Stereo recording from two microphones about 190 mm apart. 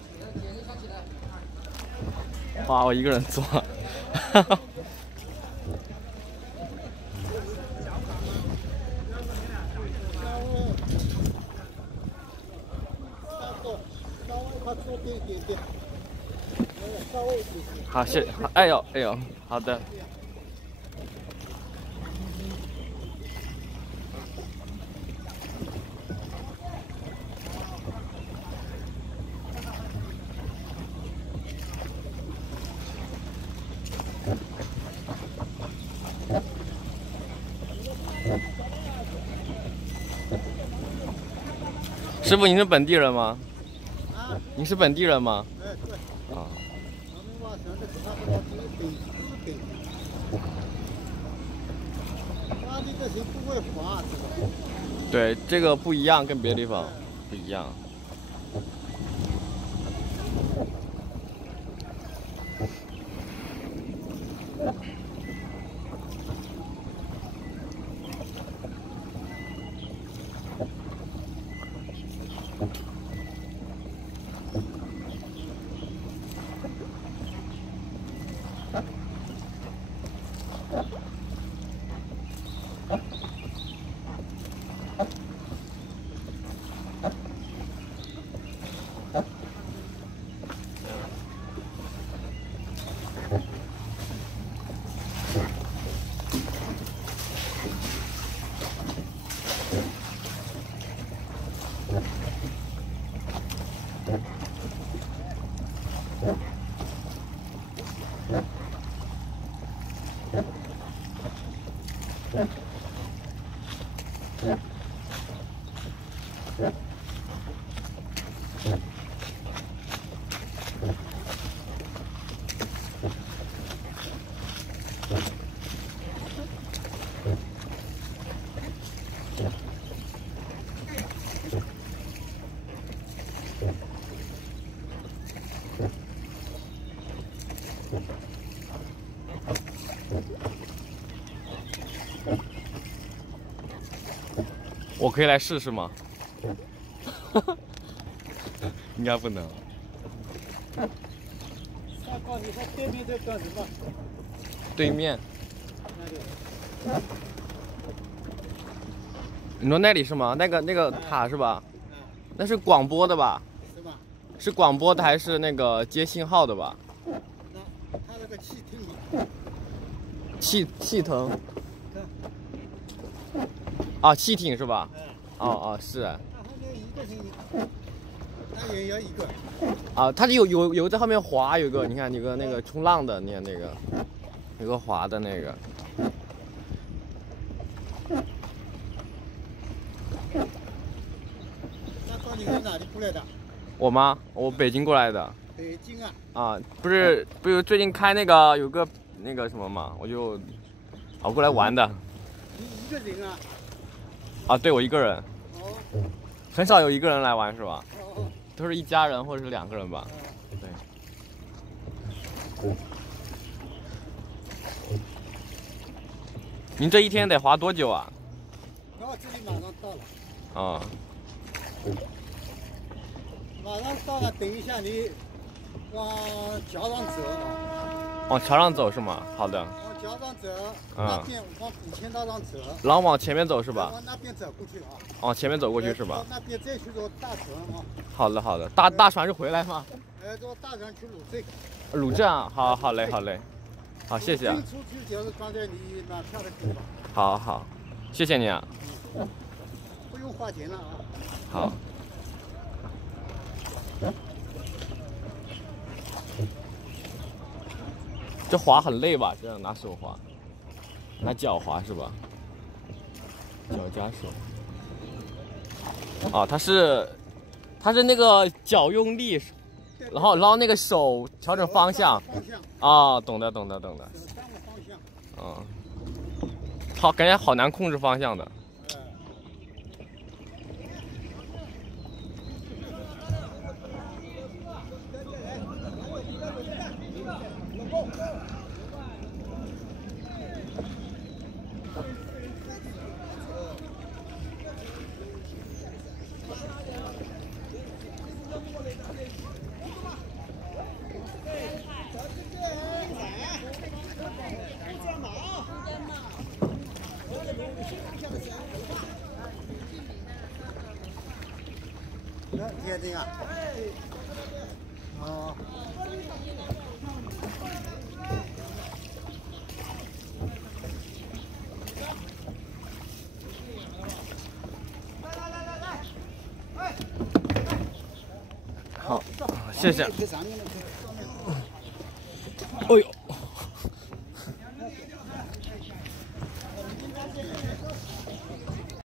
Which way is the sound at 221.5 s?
55° left (ahead or behind).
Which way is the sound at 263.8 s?
35° left (ahead or behind).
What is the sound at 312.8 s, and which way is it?
Speech, 15° left (ahead or behind).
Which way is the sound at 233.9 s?
20° left (ahead or behind).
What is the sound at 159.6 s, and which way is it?
Speech, 10° right (ahead or behind).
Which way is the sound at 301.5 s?
40° left (ahead or behind).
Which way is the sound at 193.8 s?
10° right (ahead or behind).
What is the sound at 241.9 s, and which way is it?
Speech, 10° right (ahead or behind).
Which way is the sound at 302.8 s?
20° left (ahead or behind).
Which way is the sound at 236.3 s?
20° left (ahead or behind).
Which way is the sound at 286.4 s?
15° left (ahead or behind).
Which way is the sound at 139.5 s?
55° left (ahead or behind).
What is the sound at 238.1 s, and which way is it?
Speech, 10° right (ahead or behind).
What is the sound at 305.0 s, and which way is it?
Children playing, 40° left (ahead or behind).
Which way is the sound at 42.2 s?
Centre (ahead or behind).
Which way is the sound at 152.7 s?
30° left (ahead or behind).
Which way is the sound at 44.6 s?
20° right (ahead or behind).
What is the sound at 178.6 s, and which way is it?
Speech, 35° right (ahead or behind).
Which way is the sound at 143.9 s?
50° left (ahead or behind).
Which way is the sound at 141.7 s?
50° left (ahead or behind).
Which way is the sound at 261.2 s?
30° left (ahead or behind).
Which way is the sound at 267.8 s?
20° left (ahead or behind).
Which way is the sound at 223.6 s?
35° left (ahead or behind).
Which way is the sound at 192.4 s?
35° right (ahead or behind).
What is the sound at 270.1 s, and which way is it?
Speech, 25° left (ahead or behind).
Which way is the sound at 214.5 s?
50° left (ahead or behind).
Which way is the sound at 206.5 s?
15° left (ahead or behind).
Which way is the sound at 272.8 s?
25° left (ahead or behind).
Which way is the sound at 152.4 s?
55° left (ahead or behind).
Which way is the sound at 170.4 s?
20° right (ahead or behind).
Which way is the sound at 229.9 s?
25° left (ahead or behind).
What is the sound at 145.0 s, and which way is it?
Speech, 5° right (ahead or behind).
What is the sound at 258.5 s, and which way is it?
Speech, 15° left (ahead or behind).